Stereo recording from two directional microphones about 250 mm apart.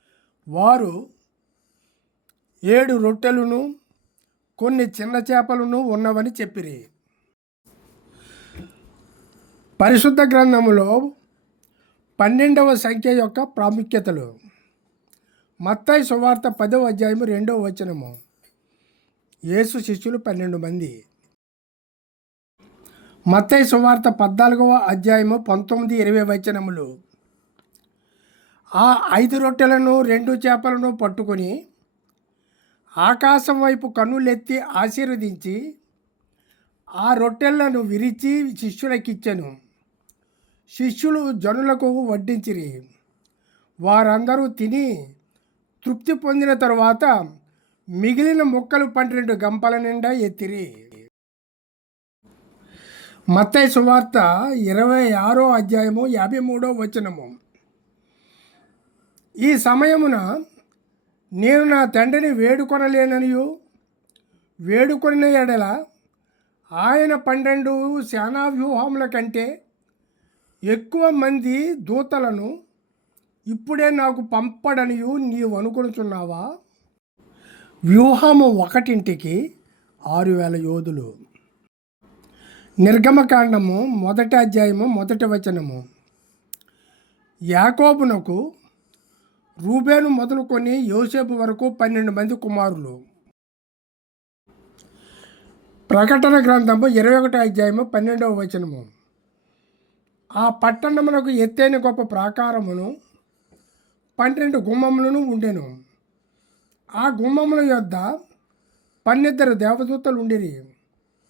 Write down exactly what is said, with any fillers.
వారు ఏడు రొట్టెలను కొన్ని చిన్న చేపలను ఉన్నవని చెప్పిరి. పరిశుద్ధ గ్రంథములో పన్నెండవ సంఖ్య యొక్క ప్రాముఖ్యతలు. మత్తయి సువార్త పదవ అధ్యాయము రెండవ వచనము. యేసు శిష్యులు పన్నెండు మంది. మత్తయి సువార్త పద్నాలుగవ అధ్యాయము పంతొమ్మిది ఇరవై వచనములు. ఆ ఐదు రొట్టెలను రెండు చేపలను పట్టుకొని ఆకాశం వైపు కన్నులెత్తి ఆశీర్వదించి ఆ రొట్టెలను విరిచి శిష్యులకిచ్చెను. శిష్యులు జనులకు వడ్డించిరి. వారందరూ తిని తృప్తి పొందిన తరువాత మిగిలిన ముక్కలు పన్నెండు గంపల నిండా ఎత్తిరి. మత్తయి సువార్త ఇరవై ఆరో అధ్యాయము యాభై మూడో వచనము. ఈ సమయమున నేను నా తండ్రిని వేడుకొనలేననియు, వేడుకొనిన ఎడల ఆయన పన్నెండు సేనా వ్యూహముల కంటే ఎక్కువ మంది దూతలను ఇప్పుడే నాకు పంపడనియు నీవు అనుకొనుచున్నావా? వ్యూహము ఒకటింటికి ఆరు వేల యోధులు. నిర్గమకాండము మొదటి అధ్యాయము మొదటి వచనము. యాకోబునకు రూబేను మొదలుకొని యోసేపు వరకు పన్నెండు మంది కుమారులు. ప్రకటన గ్రంథము ఇరవై ఒకటో అధ్యాయము పన్నెండవ వచనము. ఆ పట్టణమునకు ఎత్తైన గొప్ప ప్రాకారమును పన్నెండు గుమ్మములను ఉండెను. ఆ గుమ్మముల యొద్ద పన్నెద్దరు దేవదూతలు ఉండిరి.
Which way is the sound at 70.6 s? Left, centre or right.
Right.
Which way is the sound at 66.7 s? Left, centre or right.
Right.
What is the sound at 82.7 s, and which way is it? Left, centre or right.
Speech, right.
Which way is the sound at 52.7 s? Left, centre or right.
Right.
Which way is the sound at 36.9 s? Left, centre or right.
Right.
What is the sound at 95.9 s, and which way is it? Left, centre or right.
Speech, right.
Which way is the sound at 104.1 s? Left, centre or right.
Right.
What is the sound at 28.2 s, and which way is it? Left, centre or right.
Speech, right.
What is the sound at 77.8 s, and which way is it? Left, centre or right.
Speech, right.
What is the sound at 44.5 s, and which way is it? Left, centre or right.
Speech, right.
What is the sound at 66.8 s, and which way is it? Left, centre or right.
Speech, right.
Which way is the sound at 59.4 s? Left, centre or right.
Right.